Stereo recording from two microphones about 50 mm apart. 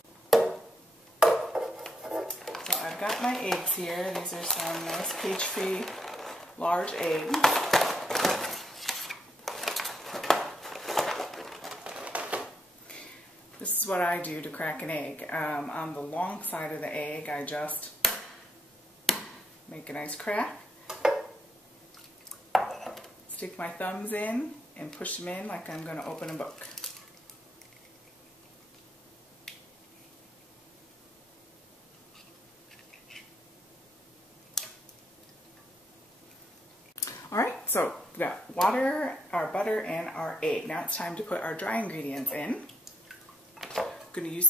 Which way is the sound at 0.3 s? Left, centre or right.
Centre.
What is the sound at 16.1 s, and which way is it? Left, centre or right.
A woman's voice, left.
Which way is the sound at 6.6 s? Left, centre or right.
Left.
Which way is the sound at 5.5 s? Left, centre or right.
Centre.